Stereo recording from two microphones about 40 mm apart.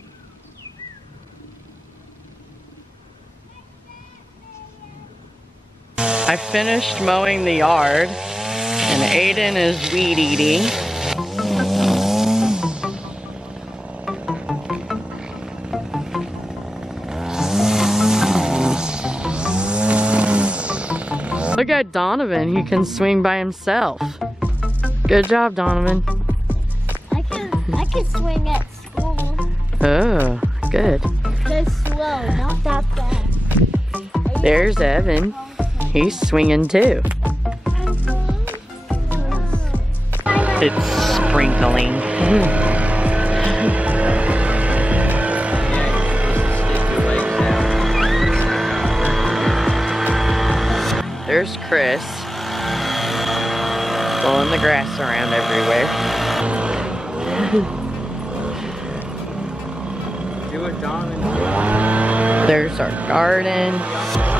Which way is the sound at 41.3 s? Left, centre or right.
Right.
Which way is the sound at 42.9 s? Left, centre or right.
Right.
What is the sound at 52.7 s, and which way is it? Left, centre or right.
Vehicle, centre.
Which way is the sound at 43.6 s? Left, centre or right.
Right.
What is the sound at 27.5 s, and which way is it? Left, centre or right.
Speech, centre.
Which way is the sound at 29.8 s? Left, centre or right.
Right.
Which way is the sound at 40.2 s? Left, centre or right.
Right.